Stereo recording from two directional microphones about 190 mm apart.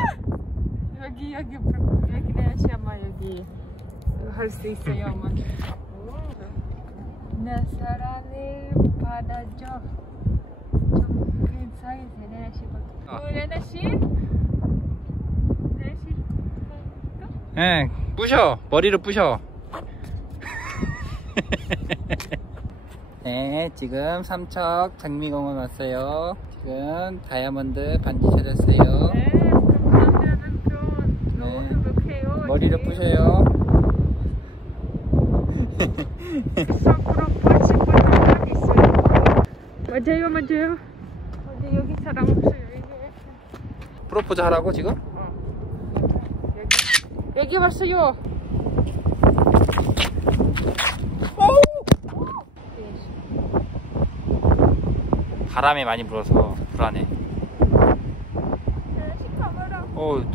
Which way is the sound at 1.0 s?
Centre (ahead or behind).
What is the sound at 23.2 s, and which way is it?
Speech, 20° right (ahead or behind).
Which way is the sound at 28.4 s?
25° right (ahead or behind).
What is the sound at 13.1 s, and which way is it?
Speech, 5° left (ahead or behind).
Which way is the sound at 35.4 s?
25° right (ahead or behind).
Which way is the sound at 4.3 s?
20° right (ahead or behind).